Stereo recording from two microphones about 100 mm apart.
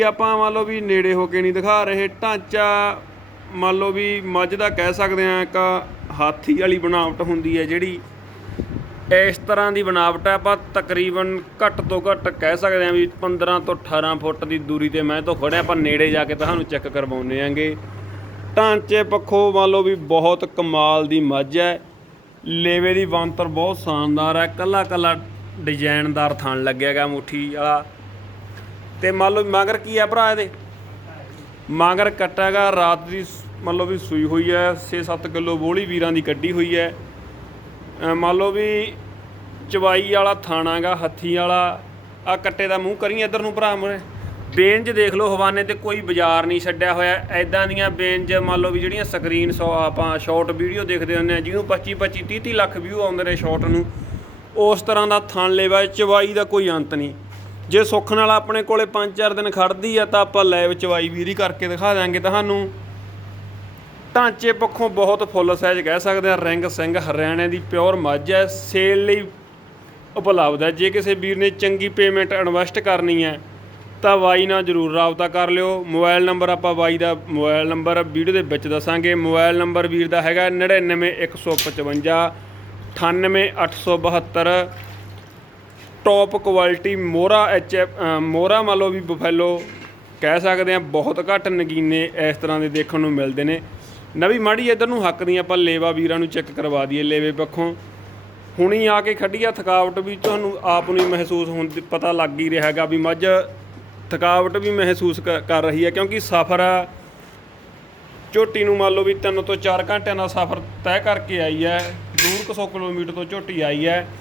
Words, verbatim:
ਆਪਾਂ ਮੰਨ ਲਓ ਵੀ ਨੇੜੇ ਹੋ ਕੇ ਨਹੀਂ ਦਿਖਾ ਰਹੇ। ਢਾਂਚਾ ਮੰਨ ਲਓ ਵੀ ਮੱਝ ਦਾ ਕਹਿ ਸਕਦੇ ਹਾਂ ਇੱਕ ਹਾਥੀ ਵਾਲੀ ਬਣਾਵਟ ਹੁੰਦੀ ਹੈ ਜਿਹੜੀ, ਇਸ ਤਰ੍ਹਾਂ ਦੀ ਬਣਾਵਟ ਹੈ। ਆਪਾਂ ਤਕਰੀਬਨ ਘੱਟ ਤੋਂ ਘੱਟ ਕਹਿ ਸਕਦੇ ਹਾਂ ਵੀ ਪੰਦਰਾਂ ਤੋਂ ਅਠਾਰਾਂ ਫੁੱਟ ਦੀ ਦੂਰੀ 'ਤੇ ਮੈਂ ਤੋਂ ਖੜ੍ਹਿਆ। ਆਪਾਂ ਨੇੜੇ ਜਾ ਕੇ ਤੁਹਾਨੂੰ ਚੈੱਕ ਕਰਵਾਉਂਦੇ ਆਂਗੇ। ਢਾਂਚੇ ਪੱਖੋਂ ਮੰਨ ਲਓ ਵੀ ਬਹੁਤ ਕਮਾਲ ਦੀ ਮੱਝ ਹੈ। ਲੇਵੇ ਦੀ ਬਣਤਰ ਬਹੁਤ ਸ਼ਾਨਦਾਰ ਹੈ। ਕੱਲਾ ਕੱਲਾ ਡਿਜ਼ਾਈਨਦਾਰ ਥਣ ਲੱਗਿਆ ਗਾ ਮੁੱਠੀ ਵਾਲਾ। ਅਤੇ ਮੰਨ ਲਓ ਮਗਰ ਕੀ ਹੈ ਭਰਾ ਇਹਦੇ, ਮਗਰ ਕੱਟਾ ਗਾ ਰਾਤ ਦੀ ਮੰਨ ਲਓ ਵੀ ਸੂਈ ਹੋਈ ਹੈ। ਛੇ ਸੱਤ ਕਿਲੋ ਬੋਲੀ ਵੀਰਾਂ ਦੀ ਕੱਢੀ ਹੋਈ ਹੈ। ਮੰਨ ਲਓ ਵੀ ਚਵਾਈ ਵਾਲਾ ਥਾਣਾ ਗਾ ਹੱਥੀ ਵਾਲਾ। ਆਹ ਕੱਟੇ ਦਾ ਮੂੰਹ ਕਰੀ ਇੱਧਰ ਨੂੰ ਭਰਾ ਮੂਹਰੇ। ਬੇਂਜ ਦੇਖ ਲਓ ਹਵਾਨੇ 'ਤੇ ਕੋਈ ਬਾਜ਼ਾਰ ਨਹੀਂ ਛੱਡਿਆ ਹੋਇਆ। ਇੱਦਾਂ ਦੀਆਂ ਬੇਂਜ ਮੰਨ ਲਓ ਵੀ ਜਿਹੜੀਆਂ ਸਕਰੀਨ ਸੌ ਆਪਾਂ ਸ਼ਾਰਟ ਵੀਡੀਓ ਦੇਖਦੇ ਹੁੰਦੇ ਹਾਂ ਜਿਹਨੂੰ ਪੱਚੀ ਪੱਚੀ ਤੀਹ ਤੀਹ ਲੱਖ ਵਿਊ ਆਉਂਦੇ ਨੇ ਸ਼ਾਰਟ ਨੂੰ, ਉਸ ਤਰ੍ਹਾਂ ਦਾ ਥਣ ਲੇਵਾ। ਚਵਾਈ ਦਾ ਕੋਈ ਅੰਤ ਨਹੀਂ। ਜੇ ਸੁੱਖ ਨਾਲ ਆਪਣੇ ਕੋਲ ਪੰਜ ਚਾਰ ਦਿਨ ਖੜ੍ਹਦੀ ਆ ਤਾਂ ਆਪਾਂ ਲੈਵ ਚਵਾਈ ਵੀ ਇਹਦੀ ਕਰਕੇ ਦਿਖਾ ਦਿਆਂਗੇ ਤੁਹਾਨੂੰ। ਢਾਂਚੇ ਪੱਖੋਂ ਬਹੁਤ ਫੁੱਲ ਸਾਈਜ਼ ਕਹਿ ਸਕਦੇ ਹਾਂ। ਰਿੰਗ ਸਿੰਘ ਹਰਿਆਣੇ ਦੀ ਪਿਓਰ ਮੱਝ ਹੈ। ਸੇਲ ਲਈ ਉਪਲਬਧ ਹੈ। ਜੇ ਕਿਸੇ ਵੀਰ ਨੇ ਚੰਗੀ ਪੇਮੈਂਟ ਇਨਵੈਸਟ ਕਰਨੀ ਹੈ ਤਾਂ ਬਾਈ ਨਾਲ ਜ਼ਰੂਰ ਰਾਬਤਾ ਕਰ ਲਿਓ। ਮੋਬਾਈਲ ਨੰਬਰ ਆਪਾਂ ਬਾਈ ਦਾ ਮੋਬਾਈਲ ਨੰਬਰ ਵੀਡੀਓ ਦੇ ਵਿੱਚ ਦੱਸਾਂਗੇ। ਮੋਬਾਈਲ ਨੰਬਰ ਵੀਰ ਦਾ ਹੈਗਾ ਨੜਿਨਵੇਂ ਇੱਕ ਸੌ ਪਚਵੰਜਾ ਅਠਾਨਵੇਂ ਅੱਠ ਸੌ ਬਹੱਤਰ। ਟੋਪ ਕੁਆਲਿਟੀ ਮੋਹਰਾ ਐਚ ਮੋਹਰਾ ਮੰਨ ਲਓ ਵੀ ਬਫੈਲੋ ਕਹਿ ਸਕਦੇ ਹਾਂ। ਬਹੁਤ ਘੱਟ ਨਗੀਨੇ ਇਸ ਤਰ੍ਹਾਂ ਦੇ ਦੇਖਣ ਨੂੰ ਮਿਲਦੇ ਨੇ। ਨਵੀਂ ਮਾੜੀ ਇੱਧਰ ਨੂੰ ਹੱਕ ਦੀ ਆਪਾਂ ਲੇਵਾ ਵੀਰਾਂ ਨੂੰ ਚੈੱਕ ਕਰਵਾ ਦਈਏ। ਲੇਵੇ ਪੱਖੋਂ ਹੁਣੀ ਆ ਕੇ ਖੱਡੀ ਆ। ਥਕਾਵਟ ਵੀ ਤੁਹਾਨੂੰ ਆਪ ਨੂੰ ਹੀ ਮਹਿਸੂਸ ਹੁੰਦੀ, ਪਤਾ ਲੱਗ ਹੀ ਰਿਹਾ ਹੈਗਾ ਵੀ ਮੱਝ ਥਕਾਵਟ ਵੀ ਮਹਿਸੂਸ ਕਰ ਰਹੀ ਹੈ ਕਿਉਂਕਿ ਸਫ਼ਰ ਝੋਟੀ ਨੂੰ ਮੰਨ ਲਓ ਵੀ ਤਿੰਨ ਤੋਂ ਚਾਰ ਘੰਟਿਆਂ ਦਾ ਸਫ਼ਰ ਤੈਅ ਕਰਕੇ ਆਈ ਹੈ। ਦੂਰ ਕੁ ਸੌ ਕਿਲੋਮੀਟਰ ਤੋਂ ਝੋਟੀ ਆਈ ਹੈ।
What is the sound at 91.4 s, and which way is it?
Speech, 10° left (ahead or behind).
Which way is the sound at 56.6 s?
15° left (ahead or behind).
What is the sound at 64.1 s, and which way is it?
A man's voice, 10° left (ahead or behind).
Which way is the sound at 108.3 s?
10° left (ahead or behind).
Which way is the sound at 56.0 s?
5° right (ahead or behind).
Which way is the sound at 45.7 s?
10° left (ahead or behind).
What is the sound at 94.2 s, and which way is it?
A man's voice, centre (ahead or behind).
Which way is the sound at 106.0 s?
15° left (ahead or behind).